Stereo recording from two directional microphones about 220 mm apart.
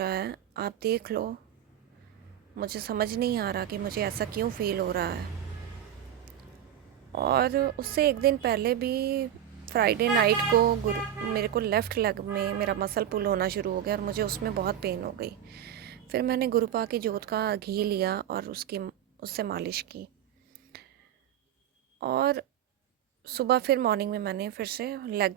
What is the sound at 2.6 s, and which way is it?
A woman's voice, 45° right (ahead or behind).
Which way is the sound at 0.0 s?
45° right (ahead or behind).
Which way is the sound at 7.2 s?
45° right (ahead or behind).